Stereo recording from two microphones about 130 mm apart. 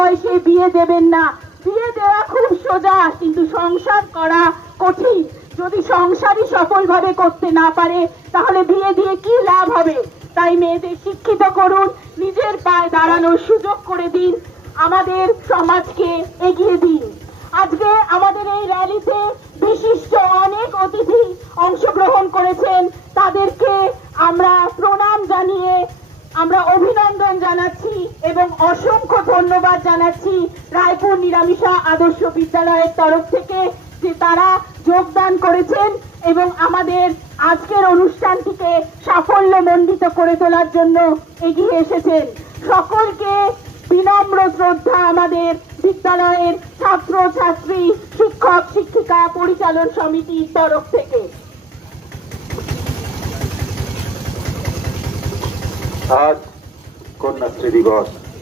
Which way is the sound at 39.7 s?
20° left (ahead or behind).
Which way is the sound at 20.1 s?
30° left (ahead or behind).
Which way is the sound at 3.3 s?
15° right (ahead or behind).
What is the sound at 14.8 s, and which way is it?
Speech, 20° left (ahead or behind).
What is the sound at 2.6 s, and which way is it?
Speech, 5° right (ahead or behind).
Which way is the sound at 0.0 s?
20° right (ahead or behind).